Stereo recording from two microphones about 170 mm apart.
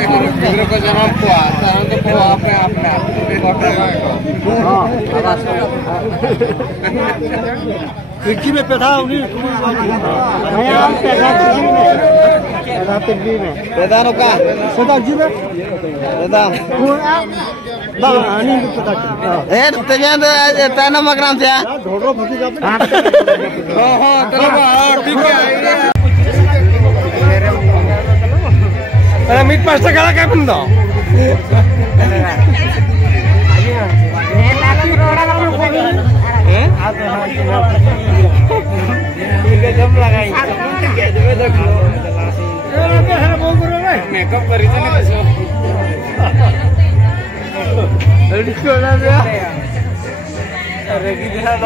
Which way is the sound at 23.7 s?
65° left (ahead or behind).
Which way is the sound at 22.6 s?
Centre (ahead or behind).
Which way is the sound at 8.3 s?
40° left (ahead or behind).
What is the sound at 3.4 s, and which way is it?
Speech, 50° left (ahead or behind).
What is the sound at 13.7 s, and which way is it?
A man's voice, 40° left (ahead or behind).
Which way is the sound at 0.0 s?
65° left (ahead or behind).